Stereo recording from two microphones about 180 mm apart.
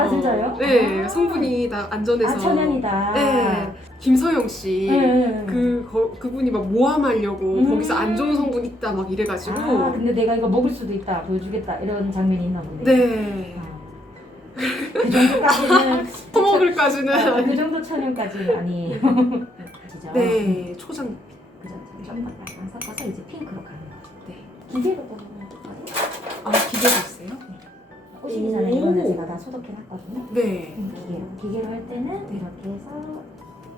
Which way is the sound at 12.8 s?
Centre (ahead or behind).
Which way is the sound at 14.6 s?
Centre (ahead or behind).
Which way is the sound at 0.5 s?
Centre (ahead or behind).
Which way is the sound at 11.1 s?
35° right (ahead or behind).